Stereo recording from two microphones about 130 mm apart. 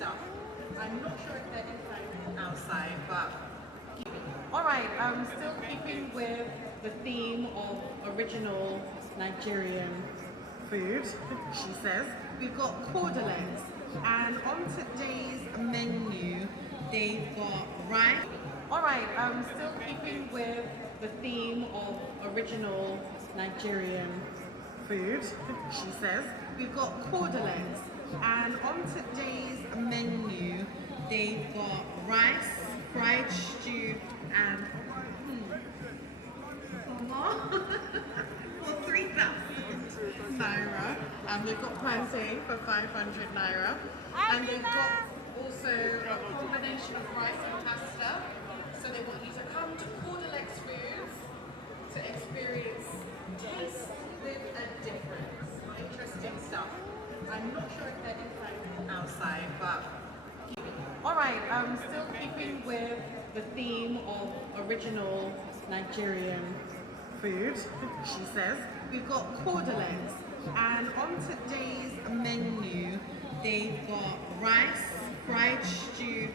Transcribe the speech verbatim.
I'm not sure if they're inside or outside, but all right. I'm still keeping with the theme of original Nigerian food. She says we've got cordelettes, and on today's menu they've got rice. All right. I'm still keeping with the theme of original Nigerian food. She says we've got cordelettes, and on today's menu they've got rice, fried stew, and hmm, for three thousand naira. And they've got plantain for five hundred naira, and they've got also a combination of rice and pasta. So they want you to come to Cordelettes Foods to experience taste with a difference. Interesting stuff. I'm not sure if they're inside or outside, but all right. I'm still keeping with the theme of original Nigerian food. She says we've got cordelettes, and on today's menu they've got rice, fried stew,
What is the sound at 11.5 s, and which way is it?
A woman's voice, 35° right (ahead or behind).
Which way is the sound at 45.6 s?
35° left (ahead or behind).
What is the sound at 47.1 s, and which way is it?
Speech, 40° left (ahead or behind).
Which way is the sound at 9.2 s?
35° right (ahead or behind).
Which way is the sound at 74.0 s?
30° right (ahead or behind).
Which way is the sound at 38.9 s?
25° right (ahead or behind).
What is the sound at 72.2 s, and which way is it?
A woman's voice, 30° right (ahead or behind).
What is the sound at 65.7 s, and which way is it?
A woman's voice, 30° right (ahead or behind).